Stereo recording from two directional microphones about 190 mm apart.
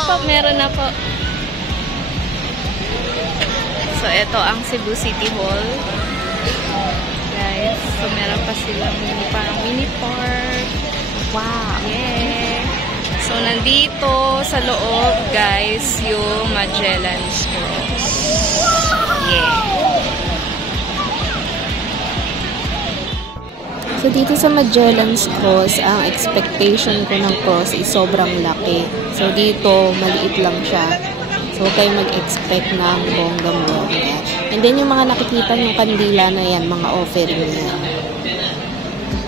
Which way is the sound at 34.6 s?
30° right (ahead or behind).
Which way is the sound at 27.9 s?
35° right (ahead or behind).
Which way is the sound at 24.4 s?
35° right (ahead or behind).